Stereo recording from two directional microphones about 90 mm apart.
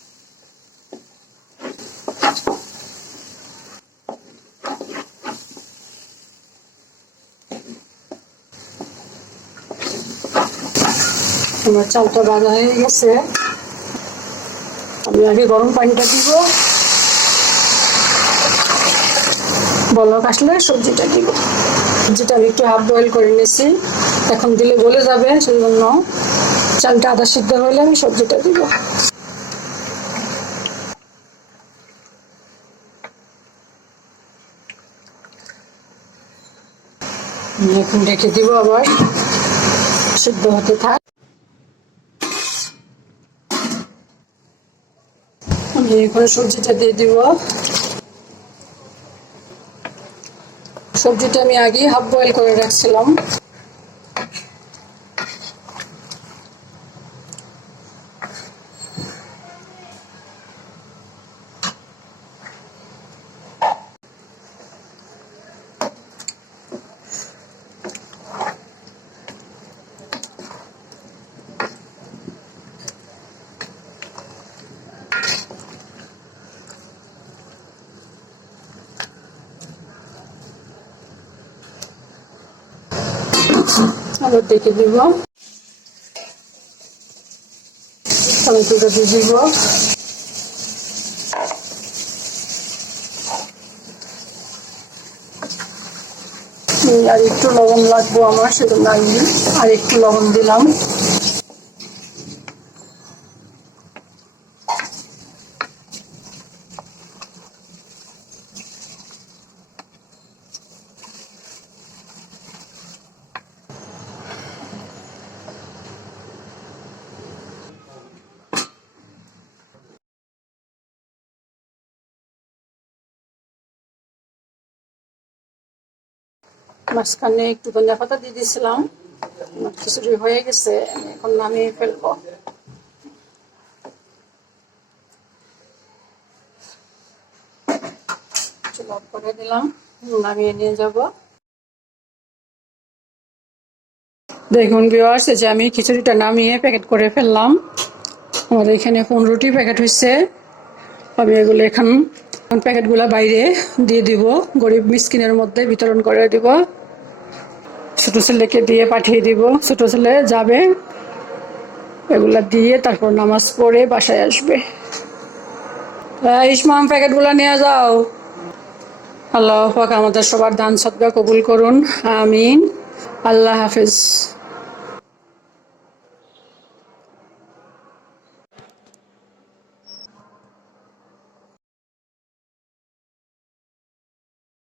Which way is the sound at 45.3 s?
35° left (ahead or behind).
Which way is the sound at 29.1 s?
35° right (ahead or behind).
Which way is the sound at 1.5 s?
30° right (ahead or behind).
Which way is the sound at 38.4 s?
35° right (ahead or behind).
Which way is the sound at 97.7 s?
30° right (ahead or behind).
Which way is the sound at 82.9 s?
35° right (ahead or behind).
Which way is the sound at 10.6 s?
30° left (ahead or behind).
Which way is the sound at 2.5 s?
35° right (ahead or behind).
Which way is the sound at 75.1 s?
30° right (ahead or behind).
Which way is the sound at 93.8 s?
35° right (ahead or behind).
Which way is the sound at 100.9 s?
35° right (ahead or behind).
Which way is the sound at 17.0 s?
35° right (ahead or behind).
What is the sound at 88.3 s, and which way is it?
Speech, 35° right (ahead or behind).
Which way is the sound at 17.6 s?
35° right (ahead or behind).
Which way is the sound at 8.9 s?
35° left (ahead or behind).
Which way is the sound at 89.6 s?
35° left (ahead or behind).